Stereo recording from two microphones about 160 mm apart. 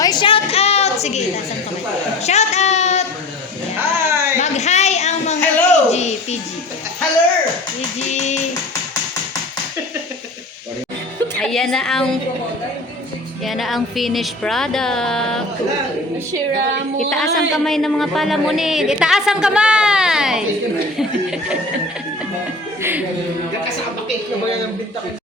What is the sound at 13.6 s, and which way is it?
Speech, centre (ahead or behind).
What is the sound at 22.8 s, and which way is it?
Speech, 10° right (ahead or behind).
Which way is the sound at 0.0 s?
30° left (ahead or behind).